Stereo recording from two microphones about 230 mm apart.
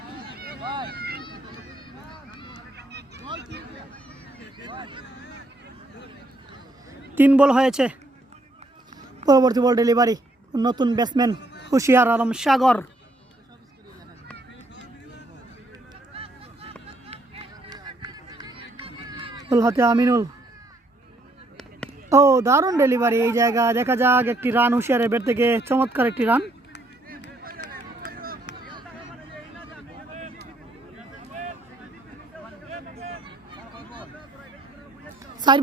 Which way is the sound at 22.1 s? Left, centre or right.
Centre.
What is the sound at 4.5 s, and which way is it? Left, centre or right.
Speech, right.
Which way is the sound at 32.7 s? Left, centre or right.
Right.